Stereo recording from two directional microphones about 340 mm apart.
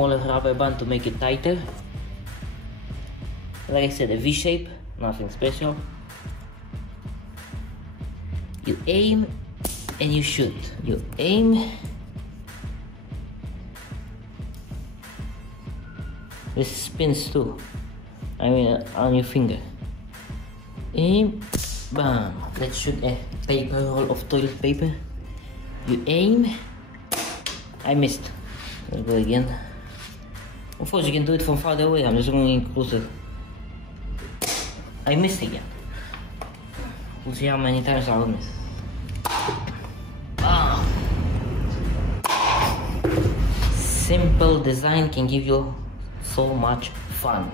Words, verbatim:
Smaller rubber band to make it tighter. Like I said, a V shape, nothing special. You aim and you shoot. You aim. This spins too. I mean, uh, on your finger. Aim. Bam. Let's shoot a paper roll of toilet paper. You aim. I missed. Let's go again. Of course, you can do it from farther away. I'm just going closer. I missed again. We'll see how many times I'll miss. Bam! Simple design can give you so much fun.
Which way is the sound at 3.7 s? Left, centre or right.
Centre.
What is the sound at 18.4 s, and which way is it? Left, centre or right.
A man's voice, centre.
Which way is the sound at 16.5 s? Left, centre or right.
Centre.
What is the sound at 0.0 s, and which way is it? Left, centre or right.
A man's voice, centre.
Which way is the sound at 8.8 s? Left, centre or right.
Centre.